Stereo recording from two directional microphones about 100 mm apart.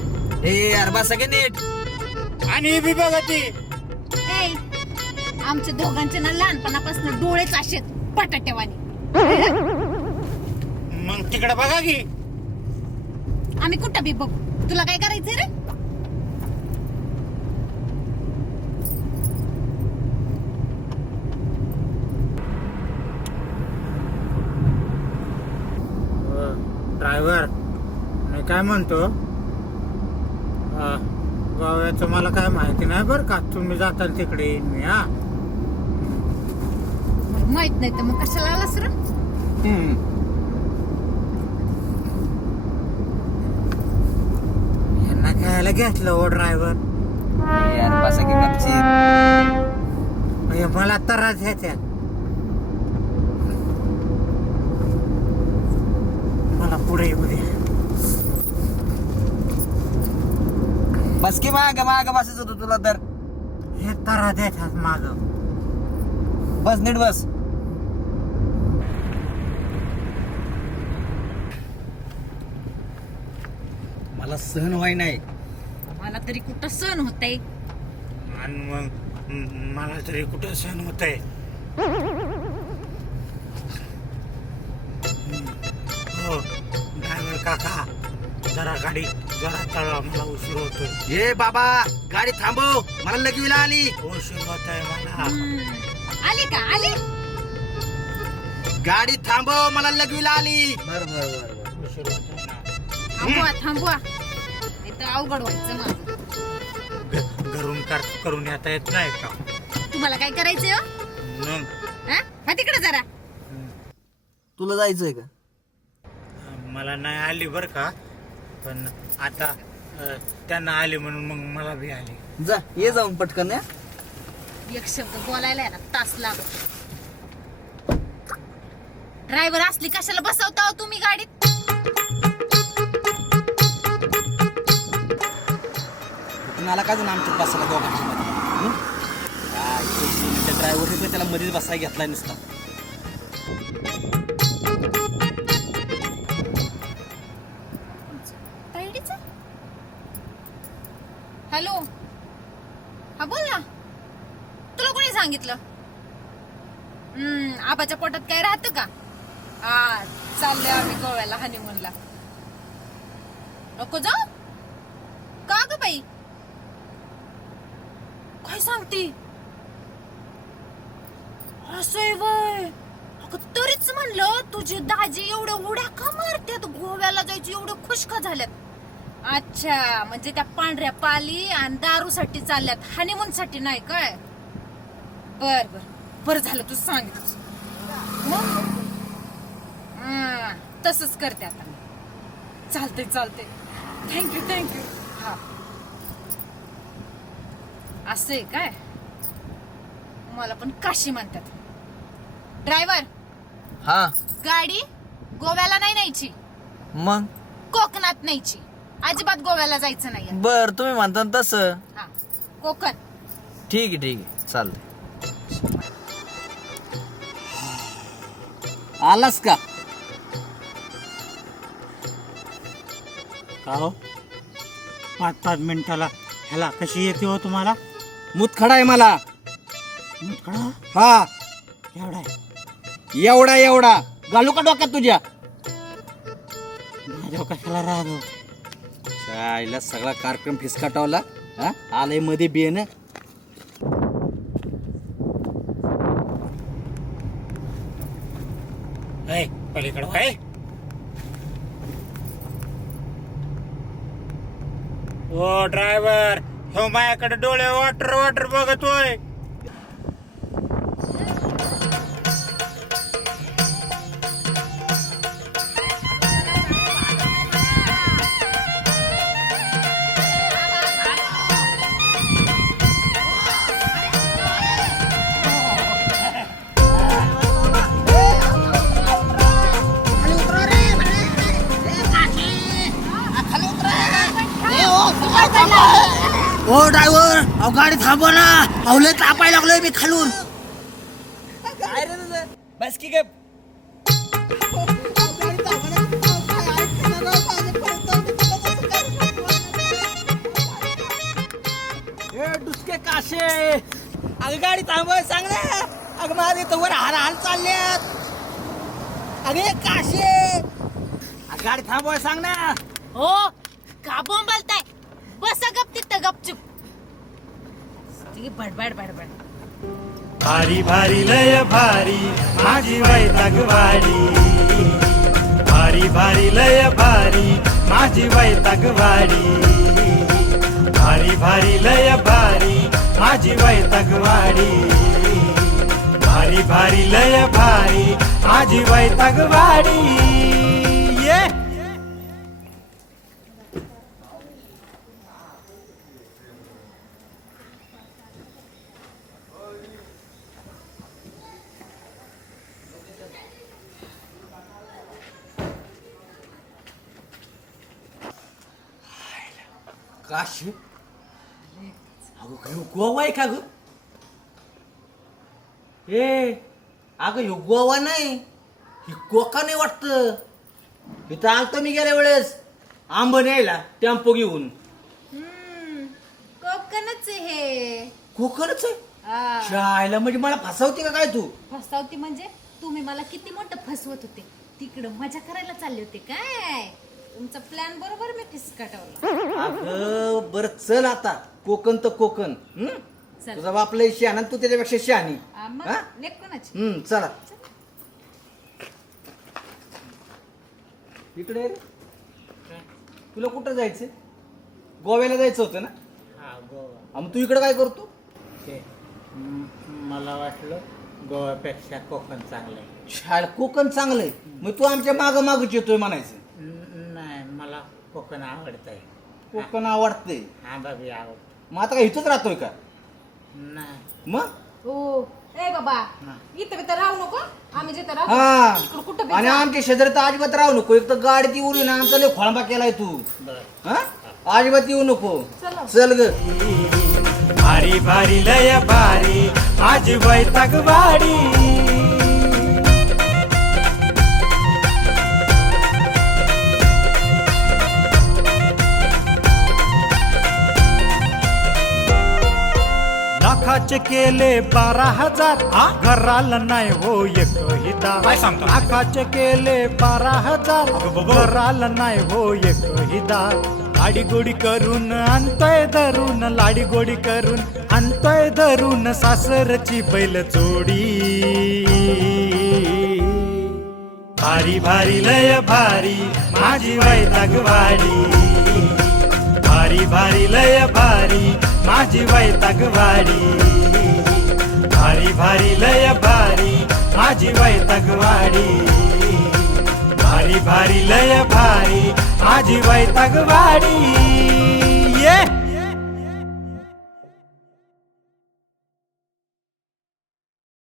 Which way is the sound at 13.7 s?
15° right (ahead or behind).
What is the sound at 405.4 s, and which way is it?
A man's voice, 5° left (ahead or behind).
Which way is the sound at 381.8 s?
Centre (ahead or behind).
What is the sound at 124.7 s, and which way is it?
Speech, centre (ahead or behind).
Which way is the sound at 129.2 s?
Centre (ahead or behind).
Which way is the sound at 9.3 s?
15° right (ahead or behind).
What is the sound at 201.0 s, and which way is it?
Speech, 10° left (ahead or behind).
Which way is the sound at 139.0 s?
35° right (ahead or behind).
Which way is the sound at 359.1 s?
5° left (ahead or behind).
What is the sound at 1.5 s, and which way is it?
Speech, centre (ahead or behind).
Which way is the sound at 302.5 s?
Centre (ahead or behind).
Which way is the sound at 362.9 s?
5° left (ahead or behind).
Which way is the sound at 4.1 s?
Centre (ahead or behind).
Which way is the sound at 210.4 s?
15° left (ahead or behind).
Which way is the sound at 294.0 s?
Centre (ahead or behind).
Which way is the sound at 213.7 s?
20° left (ahead or behind).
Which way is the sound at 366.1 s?
5° left (ahead or behind).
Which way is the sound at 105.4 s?
Centre (ahead or behind).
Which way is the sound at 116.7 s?
5° left (ahead or behind).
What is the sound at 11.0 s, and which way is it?
A man's voice, centre (ahead or behind).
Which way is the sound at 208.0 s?
Centre (ahead or behind).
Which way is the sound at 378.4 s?
5° left (ahead or behind).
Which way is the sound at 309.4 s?
Centre (ahead or behind).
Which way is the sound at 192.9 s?
20° left (ahead or behind).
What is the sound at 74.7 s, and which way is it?
Speech, 5° left (ahead or behind).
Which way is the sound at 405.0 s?
5° left (ahead or behind).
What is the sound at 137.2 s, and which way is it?
Speech, 35° left (ahead or behind).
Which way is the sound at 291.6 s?
5° left (ahead or behind).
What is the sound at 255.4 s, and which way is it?
Speech, 5° right (ahead or behind).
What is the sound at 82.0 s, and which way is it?
Boing, 20° right (ahead or behind).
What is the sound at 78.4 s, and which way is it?
Speech, centre (ahead or behind).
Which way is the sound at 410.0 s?
Centre (ahead or behind).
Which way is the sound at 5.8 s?
5° right (ahead or behind).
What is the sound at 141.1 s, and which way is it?
Speech, centre (ahead or behind).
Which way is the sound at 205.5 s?
Centre (ahead or behind).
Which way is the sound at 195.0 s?
25° left (ahead or behind).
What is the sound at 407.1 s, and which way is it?
A man's voice, 5° left (ahead or behind).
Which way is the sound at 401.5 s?
5° left (ahead or behind).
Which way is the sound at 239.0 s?
Centre (ahead or behind).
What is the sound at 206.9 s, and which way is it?
Speech, 15° left (ahead or behind).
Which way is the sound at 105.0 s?
10° right (ahead or behind).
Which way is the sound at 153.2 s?
10° left (ahead or behind).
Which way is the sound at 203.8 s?
10° left (ahead or behind).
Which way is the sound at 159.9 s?
30° left (ahead or behind).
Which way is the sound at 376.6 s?
Centre (ahead or behind).